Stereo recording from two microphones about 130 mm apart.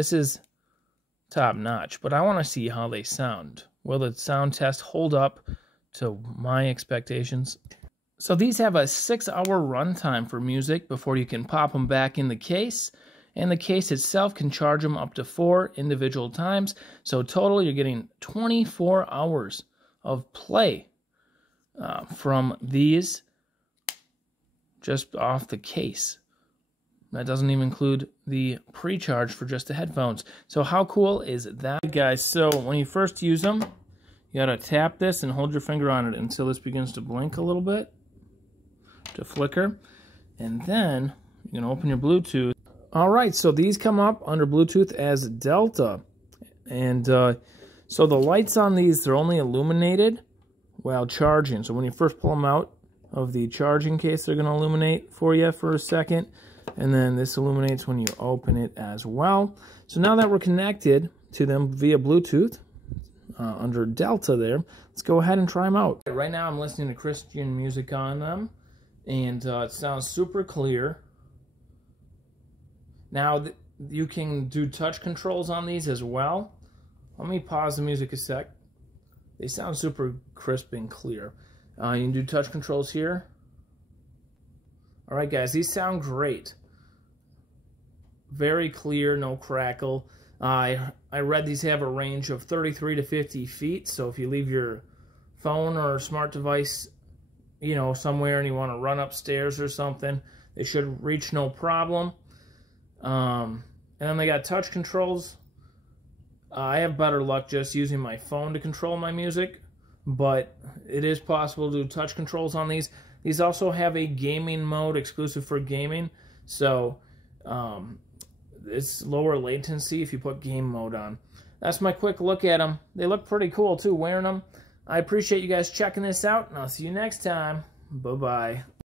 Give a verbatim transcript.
This is top notch, but I want to see how they sound. Will the sound test hold up to my expectations? So these have a six hour runtime for music before you can pop them back in the case. And the case itself can charge them up to four individual times. So total, you're getting twenty-four hours of play uh, from these just off the case. That doesn't even include the pre-charge for just the headphones. So how cool is that, guys? So when you first use them, you gotta tap this and hold your finger on it until this begins to blink a little bit, to flicker. And then you can open your Bluetooth. All right, so these come up under Bluetooth as Delta. And uh, so the lights on these, they're only illuminated while charging. So when you first pull them out of the charging case, they're gonna illuminate for you for a second. And then this illuminates when you open it as well. So now that we're connected to them via Bluetooth, uh, under Delta there, let's go ahead and try them out. Right now I'm listening to Christian music on them, and uh, it sounds super clear. Now th you can do touch controls on these as well. Let me pause the music a sec. They sound super crisp and clear. Uh, you can do touch controls here. Alright guys, these sound great. Very clear, no crackle. Uh, I, I read these have a range of thirty-three to fifty feet, so if you leave your phone or smart device, you know, somewhere and you want to run upstairs or something, they should reach no problem. Um, and then they got touch controls. Uh, I have better luck just using my phone to control my music, but it is possible to do touch controls on these. These also have a gaming mode exclusive for gaming, so um, it's lower latency if you put game mode on. That's my quick look at them. They look pretty cool too, wearing them. I appreciate you guys checking this out, and I'll see you next time. Bye-bye.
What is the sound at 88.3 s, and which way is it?
Speech, 30° right (ahead or behind).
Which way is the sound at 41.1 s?
5° right (ahead or behind).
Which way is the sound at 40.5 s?
15° right (ahead or behind).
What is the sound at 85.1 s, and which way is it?
Speech, 30° right (ahead or behind).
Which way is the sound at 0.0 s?
5° right (ahead or behind).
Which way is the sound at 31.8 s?
15° right (ahead or behind).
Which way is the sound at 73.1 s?
35° right (ahead or behind).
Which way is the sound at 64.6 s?
30° right (ahead or behind).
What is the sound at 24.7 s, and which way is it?
Speech, 5° right (ahead or behind).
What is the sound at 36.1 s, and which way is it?
Speech, 30° right (ahead or behind).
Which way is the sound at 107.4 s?
30° right (ahead or behind).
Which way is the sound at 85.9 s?
30° right (ahead or behind).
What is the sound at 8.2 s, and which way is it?
Speech, 15° right (ahead or behind).